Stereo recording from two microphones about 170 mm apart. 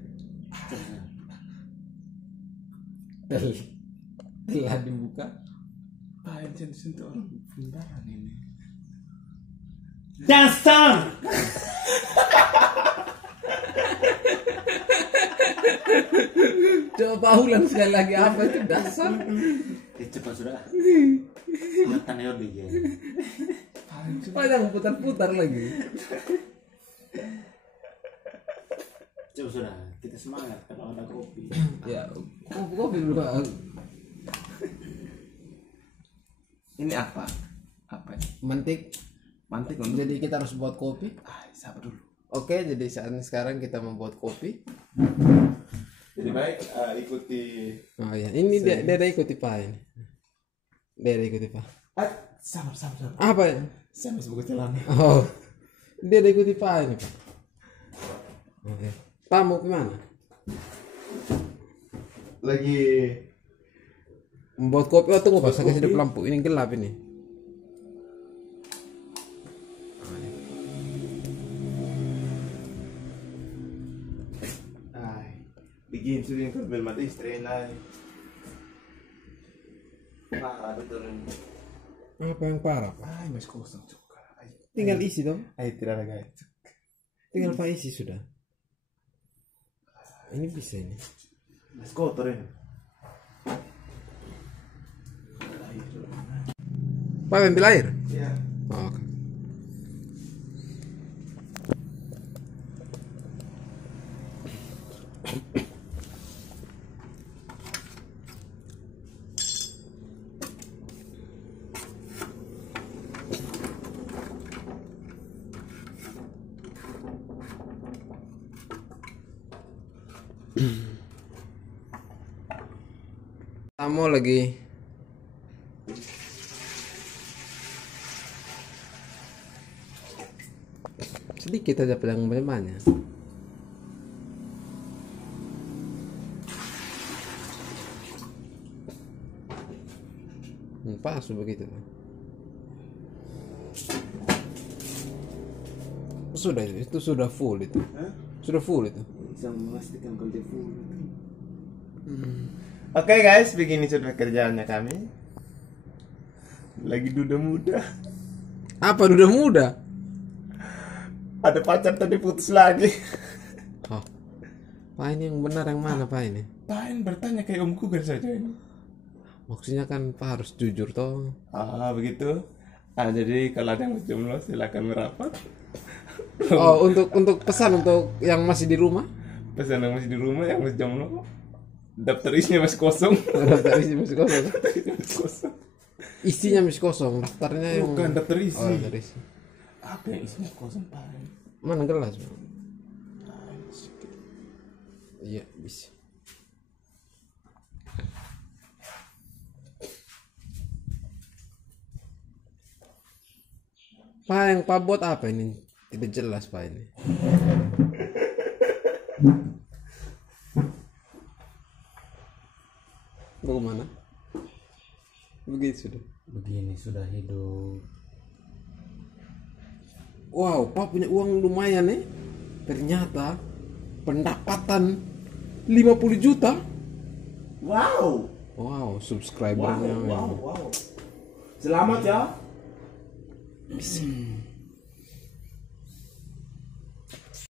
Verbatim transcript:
telah dibuka. Ah, Jensen itu orang pindahan ini. Dasar. Coba ulang sekali lagi, apa itu dasar? Eh, cepat sudah. Matanya udah ya. Padahal putar-putar lagi. Coba sudah, kita semangat kalau ada kopi. Ya, kopi, kopi dulu. Ini apa? Apa? Mantik. Mantik. Jadi kita harus buat kopi. Ah, sabar dulu. Oke, jadi saat ini sekarang kita membuat kopi. Jadi baik, uh, ikuti. Oh ya, ini dia, dia, dia ikuti Pak ini. Dia, dia ikuti Pak. Ah, sabar, sabar, sabar. Apa ya? Saya masih buka celana. Oh, dia, dia ikuti Pak ini Pak. Oke. Pak mau kemana? Lagi membuat kopi. Oh tunggu Pak, saya kasih lampu. Ini gelap ini. Bikin sudah yang kabel mati istrenai. Parah betul ini. Apa yang parah Pak? Ay, masih kosong juga. Tinggal ay, isi dong. Ayo tidak ada guys. Tinggal Pak isi sudah. Ini bisa ini. Masih kotor ini. Pak ambil air? Iya. Oh, oke. Tamu lagi sedikit aja pedang banyak-banyak. Pas begitu. Sudah itu sudah full itu. Hah? Sudah full itu. Bisa memastikan kalau dia full itu. Hmm. Oke okay guys, begini sudah kerjaannya kami. Lagi duda muda. Apa duda muda? Ada pacar tadi putus lagi. Oh. Pak ini yang benar yang mana Pak ini? Pak ini bertanya kayak Om Kugar saja ini. Maksudnya kan Pak harus jujur toh. Ah begitu. Ah jadi kalau ada yang jomblo silakan merapat. Oh untuk untuk pesan untuk yang masih di rumah? Pesan yang masih di rumah yang masih jomblo. Daftar isinya masih kosong. Daftar isinya masih kosong. masih kosong. Isinya masih kosong. Daftarnya yang bukan daftar isi. Oh, daftar isi. Apa yang isinya kosong Pak? Mana gelas? Iya bisa. Pak yang Pak buat apa ini? Tidak jelas Pak ini. Bagaimana? Begitu sudah. Begini sudah hidup. Wow, Pak punya uang lumayan nih. Ternyata pendapatan lima puluh juta. Wow. Wow, subscribernya. Wow, wow, wow. Selamat ya. Hmm.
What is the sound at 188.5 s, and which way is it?
A man's voice, 10° left (ahead or behind).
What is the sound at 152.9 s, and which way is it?
Speech, 10° right (ahead or behind).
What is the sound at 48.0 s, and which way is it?
A man's voice, 35° left (ahead or behind).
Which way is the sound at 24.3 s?
55° right (ahead or behind).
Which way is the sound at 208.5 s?
60° right (ahead or behind).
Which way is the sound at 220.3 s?
10° left (ahead or behind).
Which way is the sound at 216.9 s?
15° right (ahead or behind).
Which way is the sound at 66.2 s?
5° left (ahead or behind).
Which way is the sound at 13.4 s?
60° right (ahead or behind).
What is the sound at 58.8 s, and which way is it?
Speech, 50° left (ahead or behind).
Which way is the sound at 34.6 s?
5° right (ahead or behind).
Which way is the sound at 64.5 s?
40° left (ahead or behind).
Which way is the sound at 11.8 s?
45° right (ahead or behind).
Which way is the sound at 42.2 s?
10° right (ahead or behind).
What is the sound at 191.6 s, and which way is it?
Speech, 5° right (ahead or behind).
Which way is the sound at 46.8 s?
25° right (ahead or behind).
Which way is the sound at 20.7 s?
65° right (ahead or behind).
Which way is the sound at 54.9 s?
45° left (ahead or behind).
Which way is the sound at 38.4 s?
40° right (ahead or behind).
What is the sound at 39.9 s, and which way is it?
Speech, 40° right (ahead or behind).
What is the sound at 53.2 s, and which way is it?
Speech, 45° left (ahead or behind).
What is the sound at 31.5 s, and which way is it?
Speech, 40° right (ahead or behind).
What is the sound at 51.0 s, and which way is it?
Speech, 45° left (ahead or behind).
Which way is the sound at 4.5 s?
40° right (ahead or behind).